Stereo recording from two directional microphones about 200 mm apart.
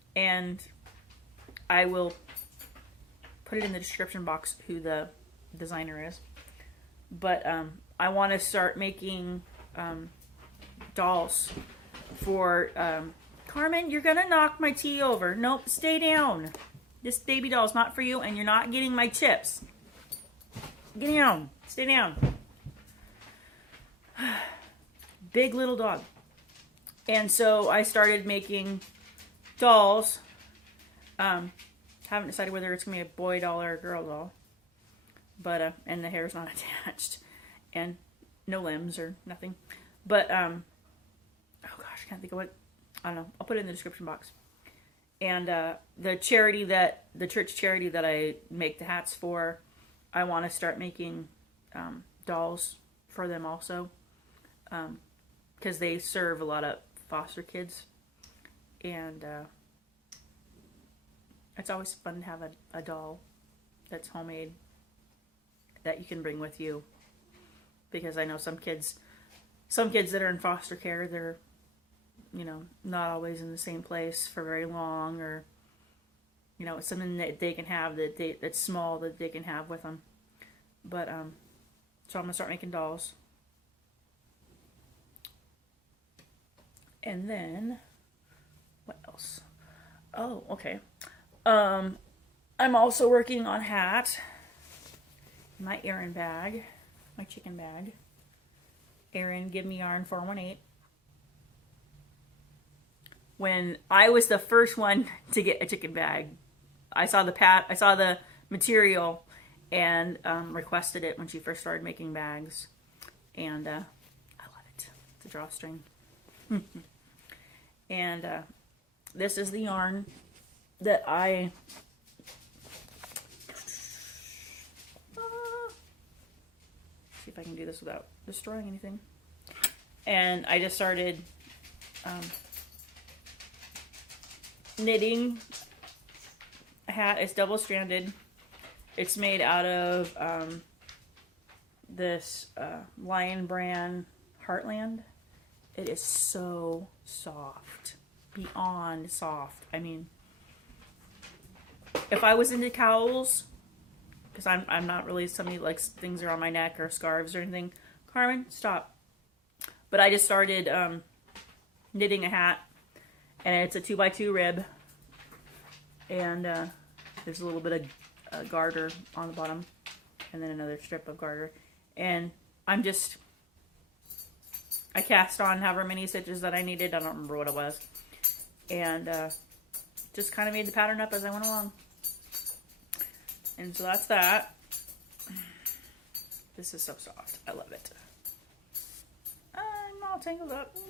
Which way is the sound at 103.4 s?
20° left (ahead or behind).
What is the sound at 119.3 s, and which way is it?
Speech, 15° left (ahead or behind).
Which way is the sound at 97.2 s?
30° left (ahead or behind).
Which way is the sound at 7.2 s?
10° left (ahead or behind).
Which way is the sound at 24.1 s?
15° left (ahead or behind).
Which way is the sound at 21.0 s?
15° left (ahead or behind).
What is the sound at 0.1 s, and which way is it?
A woman's voice, 15° left (ahead or behind).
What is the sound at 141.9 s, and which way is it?
Speech, 15° left (ahead or behind).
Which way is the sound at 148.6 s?
20° left (ahead or behind).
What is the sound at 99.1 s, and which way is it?
A woman's voice, 30° left (ahead or behind).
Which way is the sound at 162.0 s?
15° left (ahead or behind).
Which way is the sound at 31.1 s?
15° left (ahead or behind).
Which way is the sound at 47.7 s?
15° left (ahead or behind).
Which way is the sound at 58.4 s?
15° left (ahead or behind).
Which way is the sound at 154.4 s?
20° left (ahead or behind).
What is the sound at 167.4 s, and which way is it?
Speech, 30° left (ahead or behind).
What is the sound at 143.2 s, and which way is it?
Speech, 15° left (ahead or behind).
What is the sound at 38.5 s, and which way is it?
Speech, 15° left (ahead or behind).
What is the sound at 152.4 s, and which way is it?
Speech, 15° left (ahead or behind).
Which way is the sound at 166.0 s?
20° left (ahead or behind).